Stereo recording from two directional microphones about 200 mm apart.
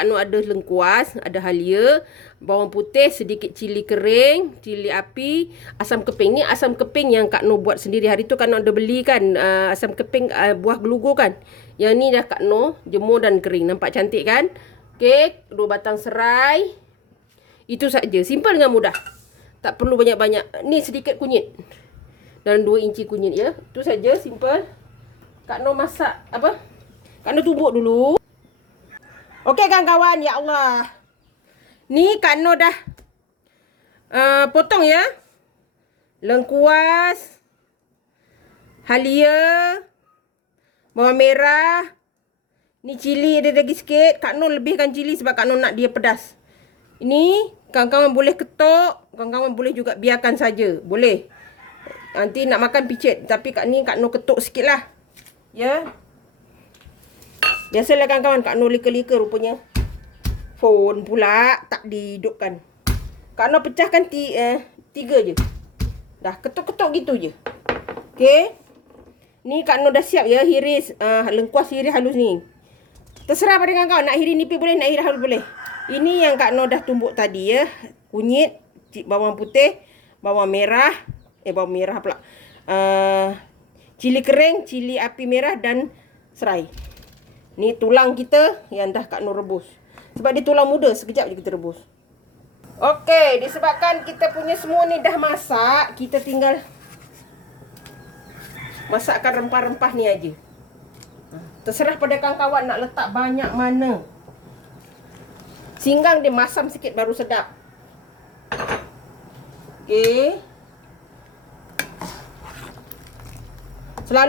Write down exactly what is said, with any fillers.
anu ada lengkuas, ada halia, bawang putih, sedikit cili kering, cili api, asam keping. Ni asam keping yang Kak Nur buat sendiri. Hari tu Kak Nur ada beli kan uh, asam keping uh, buah gelugur kan. Yang ni dah Kak Nur jemur dan kering. Nampak cantik kan? Okey, dua batang serai. Itu saja. Simple dengan mudah. Tak perlu banyak-banyak. Ni sedikit kunyit. Dan dua inci kunyit ya. Itu saja, simple. Kak Nur masak apa? Kak Nur tumbuk dulu. Okey kan kawan, ya Allah. Ni Kak Nur dah uh, potong ya. Lengkuas, halia, bawang merah. Ni cili ada lagi sikit. Kak Nur lebihkan cili sebab Kak Nur nak dia pedas. Ini kawan-kawan boleh ketuk, kawan-kawan boleh juga biarkan saja. Boleh. Nanti nak makan picit. Tapi Kak ni Kak Nur ketuk sikit lah. Ya. Biasalah kawan-kawan, Kak Nur lika-lika rupanya. Phone pula tak dihidupkan. Kak Nur pecahkan ti, eh, tiga je. Dah ketuk-ketuk gitu je. Okey. Ni Kak Nur dah siap ya. Hiris, uh, lengkuas hiris halus ni. Terserah pada kawan-kawan. Nak hiris nipis boleh, nak hiris halus boleh. Ini yang Kak Nur dah tumbuk tadi ya. Kunyit, bawang putih, bawang merah. Eh, bawang merah pula. Uh, cili kering, cili api merah dan serai. Ni tulang kita yang dah Kak Nur rebus. Sebab dia tulang muda, sekejap je kita rebus. Okey, disebabkan kita punya semua ni dah masak, kita tinggal masakkan rempah-rempah ni aja. Terserah pada kawan-kawan nak letak banyak mana. Singgang dia masam sikit baru sedap. Okey.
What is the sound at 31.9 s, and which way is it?
Speech, 55° left (ahead or behind).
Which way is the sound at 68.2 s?
40° left (ahead or behind).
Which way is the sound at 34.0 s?
50° left (ahead or behind).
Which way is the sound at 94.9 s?
5° left (ahead or behind).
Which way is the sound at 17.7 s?
60° left (ahead or behind).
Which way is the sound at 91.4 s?
30° left (ahead or behind).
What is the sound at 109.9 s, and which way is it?
A woman's voice, 55° left (ahead or behind).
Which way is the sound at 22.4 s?
60° left (ahead or behind).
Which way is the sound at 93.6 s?
5° right (ahead or behind).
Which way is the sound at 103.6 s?
10° right (ahead or behind).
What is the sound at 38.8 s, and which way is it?
Speech, 60° left (ahead or behind).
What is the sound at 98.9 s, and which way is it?
A woman's voice, 55° left (ahead or behind).